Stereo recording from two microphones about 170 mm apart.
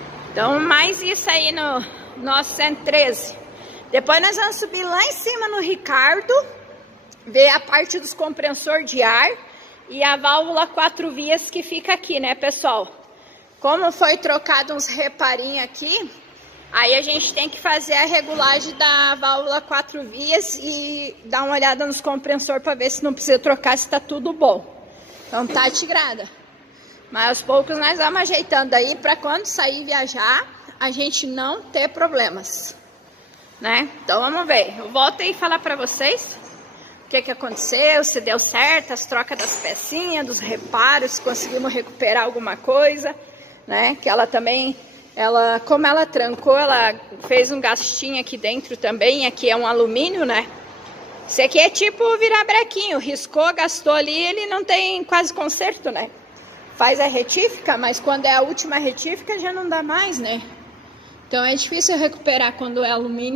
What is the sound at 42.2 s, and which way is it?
A woman's voice, 10° right (ahead or behind).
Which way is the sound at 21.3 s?
15° right (ahead or behind).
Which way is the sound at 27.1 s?
10° right (ahead or behind).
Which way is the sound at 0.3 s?
10° right (ahead or behind).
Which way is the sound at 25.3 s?
20° right (ahead or behind).